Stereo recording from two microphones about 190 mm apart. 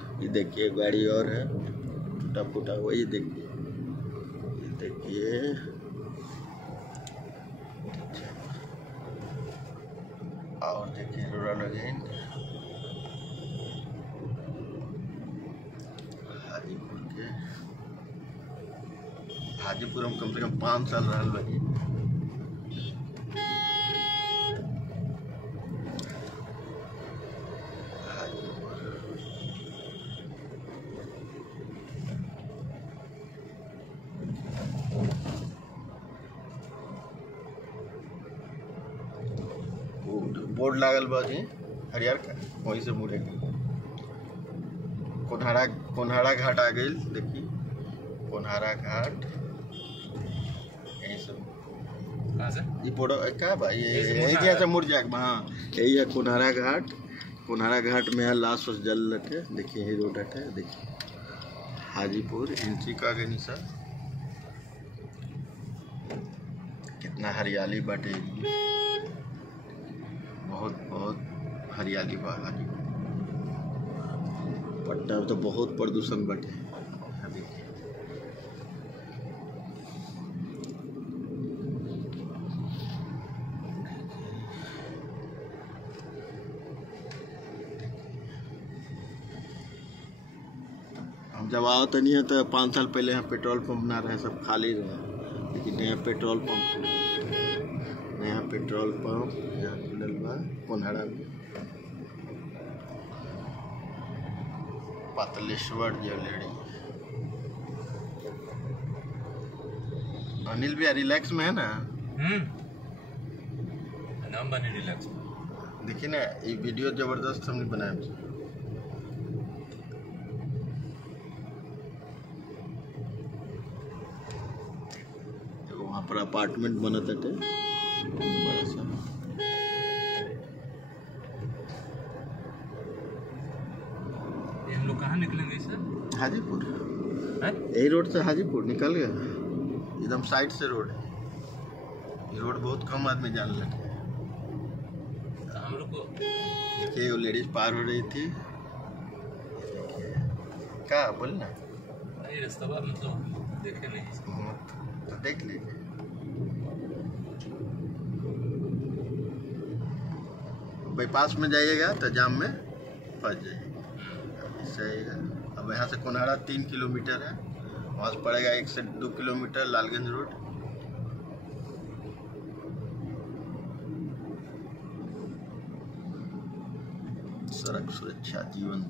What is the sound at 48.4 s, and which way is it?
Speech, 15° left (ahead or behind).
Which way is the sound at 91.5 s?
30° left (ahead or behind).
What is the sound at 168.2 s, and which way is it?
A man's voice, 15° left (ahead or behind).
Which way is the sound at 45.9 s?
15° left (ahead or behind).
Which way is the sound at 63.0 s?
5° left (ahead or behind).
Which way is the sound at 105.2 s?
Centre (ahead or behind).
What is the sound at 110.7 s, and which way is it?
A man's voice, 5° left (ahead or behind).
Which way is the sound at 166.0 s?
20° left (ahead or behind).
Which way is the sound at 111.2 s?
5° right (ahead or behind).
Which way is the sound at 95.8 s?
30° left (ahead or behind).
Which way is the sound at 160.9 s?
20° left (ahead or behind).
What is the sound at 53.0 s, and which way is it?
Speech, 25° left (ahead or behind).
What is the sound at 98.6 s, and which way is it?
A man's voice, 10° left (ahead or behind).